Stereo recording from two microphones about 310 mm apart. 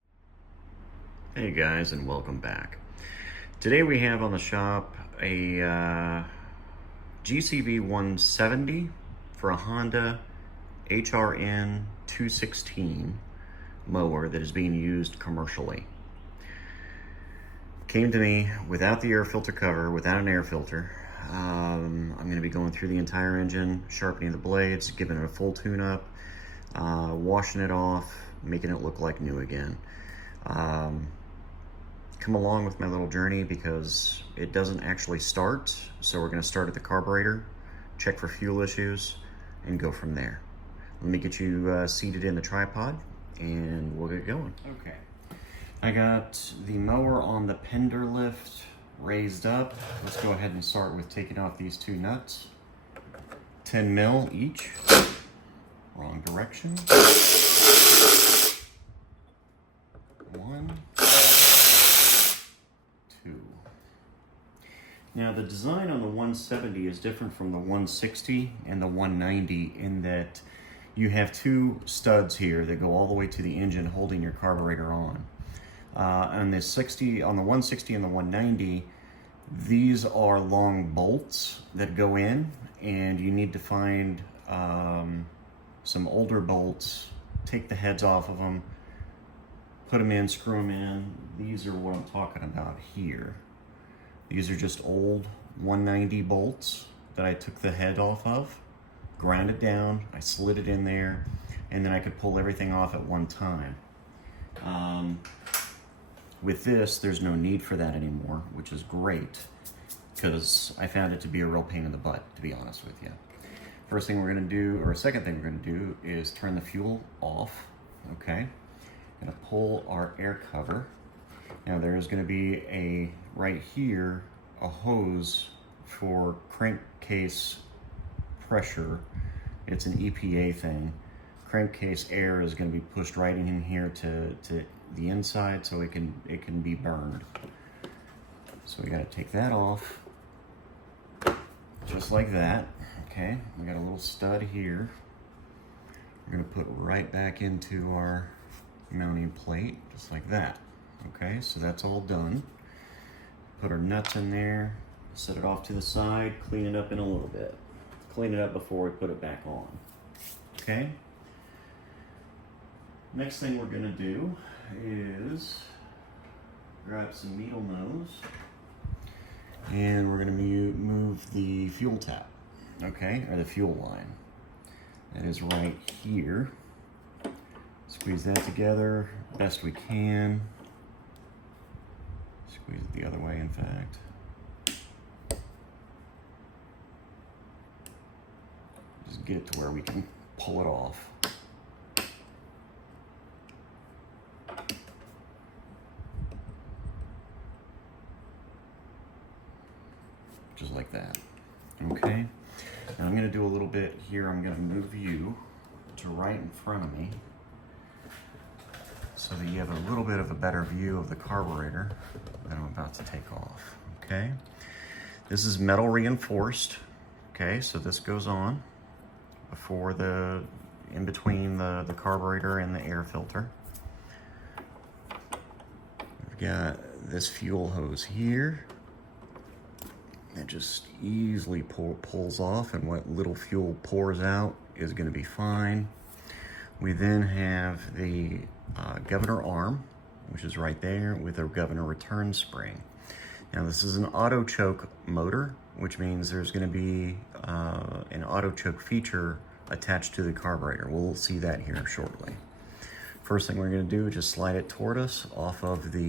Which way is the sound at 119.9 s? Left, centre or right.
Right.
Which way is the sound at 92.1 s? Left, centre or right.
Right.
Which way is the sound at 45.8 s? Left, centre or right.
Right.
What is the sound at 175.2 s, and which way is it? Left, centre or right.
Speech, right.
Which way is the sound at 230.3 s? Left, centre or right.
Centre.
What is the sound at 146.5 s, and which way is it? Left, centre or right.
Speech, right.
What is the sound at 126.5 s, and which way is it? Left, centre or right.
Speech, right.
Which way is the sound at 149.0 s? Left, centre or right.
Right.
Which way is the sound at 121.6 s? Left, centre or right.
Right.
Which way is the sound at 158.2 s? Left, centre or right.
Right.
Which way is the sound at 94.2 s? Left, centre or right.
Right.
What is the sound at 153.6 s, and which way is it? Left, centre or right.
Speech, right.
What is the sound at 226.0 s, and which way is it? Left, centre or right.
Speech, centre.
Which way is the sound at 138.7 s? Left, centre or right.
Right.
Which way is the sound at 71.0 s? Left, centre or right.
Right.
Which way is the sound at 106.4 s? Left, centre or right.
Right.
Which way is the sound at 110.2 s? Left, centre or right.
Right.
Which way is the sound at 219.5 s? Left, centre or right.
Centre.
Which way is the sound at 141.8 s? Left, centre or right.
Right.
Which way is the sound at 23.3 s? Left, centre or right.
Centre.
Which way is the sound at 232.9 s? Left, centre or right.
Centre.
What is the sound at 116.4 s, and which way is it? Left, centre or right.
Speech, right.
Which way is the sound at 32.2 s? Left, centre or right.
Centre.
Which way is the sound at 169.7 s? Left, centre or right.
Right.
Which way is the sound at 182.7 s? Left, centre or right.
Right.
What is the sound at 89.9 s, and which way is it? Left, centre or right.
Speech, right.